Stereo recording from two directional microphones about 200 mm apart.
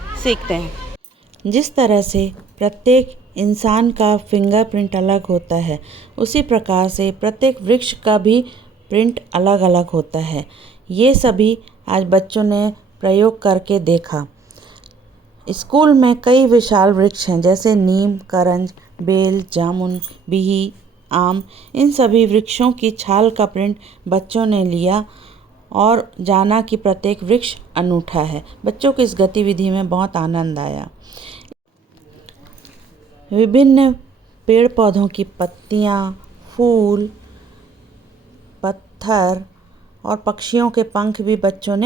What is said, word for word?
सीखते हैं। जिस तरह से प्रत्येक इंसान का फिंगरप्रिंट अलग होता है, उसी प्रकार से प्रत्येक वृक्ष का भी प्रिंट अलग अलग होता है। ये सभी आज बच्चों ने प्रयोग करके देखा। स्कूल में कई विशाल वृक्ष हैं, जैसे नीम, करंज, बेल, जामुन, बिही, आम। इन सभी वृक्षों की छाल का प्रिंट बच्चों ने लिया और जाना कि प्रत्येक वृक्ष अनूठा है। बच्चों को इस गतिविधि में बहुत आनंद आया। विभिन्न पेड़ पौधों की पत्तियाँ, फूल, पत्थर और पक्षियों के पंख भी बच्चों ने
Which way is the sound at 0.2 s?
5° left (ahead or behind).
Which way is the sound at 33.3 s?
25° right (ahead or behind).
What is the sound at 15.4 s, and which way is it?
A woman's voice, 25° right (ahead or behind).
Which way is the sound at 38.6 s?
20° right (ahead or behind).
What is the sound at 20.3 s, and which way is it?
Speech, 30° right (ahead or behind).